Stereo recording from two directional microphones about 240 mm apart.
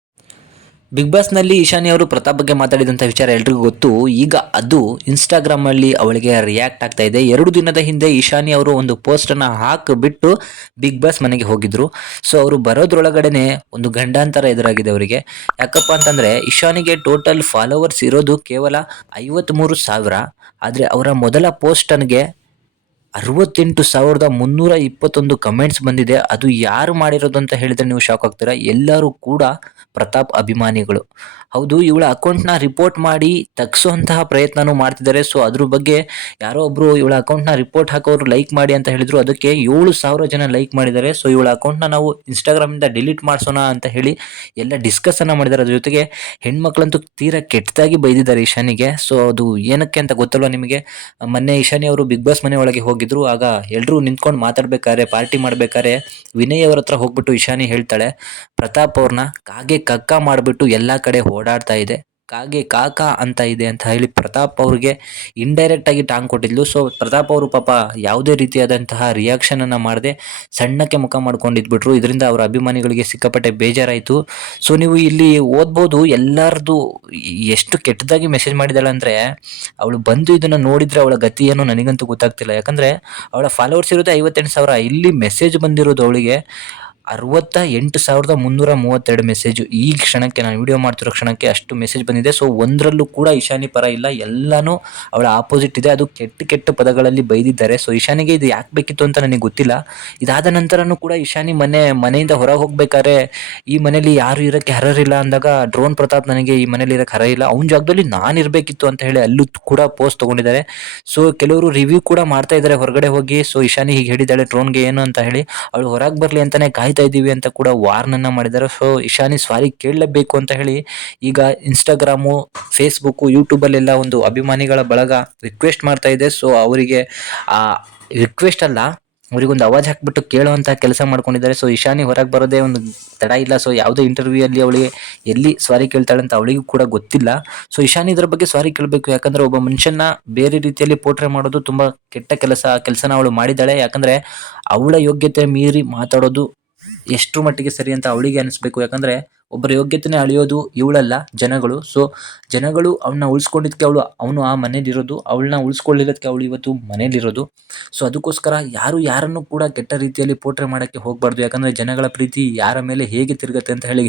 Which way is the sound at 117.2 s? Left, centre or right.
Right.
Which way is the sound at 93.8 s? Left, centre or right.
Right.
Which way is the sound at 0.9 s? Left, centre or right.
Right.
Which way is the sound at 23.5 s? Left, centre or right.
Right.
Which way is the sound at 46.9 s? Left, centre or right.
Right.